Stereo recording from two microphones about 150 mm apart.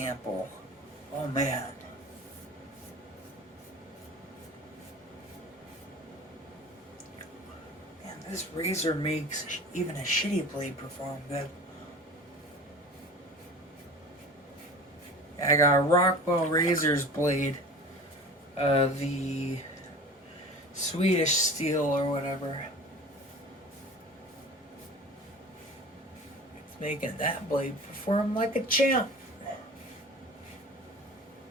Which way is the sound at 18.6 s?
40° left (ahead or behind).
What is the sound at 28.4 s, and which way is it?
Speech, 70° left (ahead or behind).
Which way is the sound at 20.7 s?
55° left (ahead or behind).